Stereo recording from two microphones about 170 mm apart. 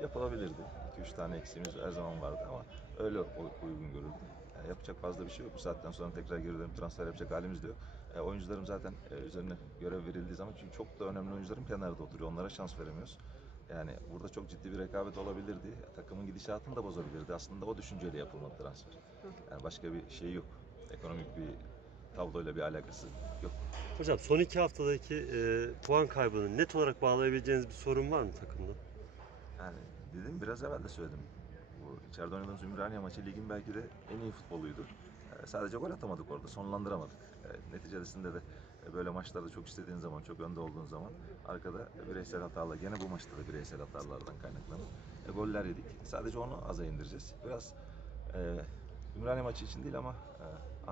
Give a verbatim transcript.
Yapılabilirdi. iki üç tane eksiğimiz her zaman vardı ama öyle uygun görüldü. E, yapacak fazla bir şey yok. Bu saatten sonra tekrar geri dönüp transfer yapacak halimiz de yok. E, oyuncularım zaten e, üzerine görev verildiği zaman, çünkü çok da önemli oyuncularım kenarda oturuyor. Onlara şans veremiyoruz. Yani burada çok ciddi bir rekabet olabilirdi. Takımın gidişatını da bozabilirdi. Aslında o düşünceyle yapılmadı transfer. Yani başka bir şey yok. Ekonomik bir tabloyla bir alakası yok. Hocam son iki haftadaki e, puan kaybını net olarak bağlayabileceğiniz bir sorun var mı takımda? Yani dedim, biraz evvel de söyledim. Bu içeride oynadığımız Ümraniye maçı ligin belki de en iyi futboluydu. E, sadece gol atamadık orada, sonlandıramadık. E, neticesinde de e, böyle maçlarda çok istediğin zaman, çok önde olduğun zaman arkada bireysel hatalar, gene bu maçta da bireysel hatalardan kaynaklanıp e, goller yedik. Sadece onu aza indireceğiz. Biraz e, Ümraniye maçı için değil ama e,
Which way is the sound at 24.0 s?
65° right (ahead or behind).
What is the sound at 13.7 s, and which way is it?
A man's voice, 5° right (ahead or behind).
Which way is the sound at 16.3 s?
5° right (ahead or behind).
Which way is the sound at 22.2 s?
Centre (ahead or behind).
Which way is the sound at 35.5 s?
5° left (ahead or behind).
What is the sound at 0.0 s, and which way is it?
A man's voice, 5° right (ahead or behind).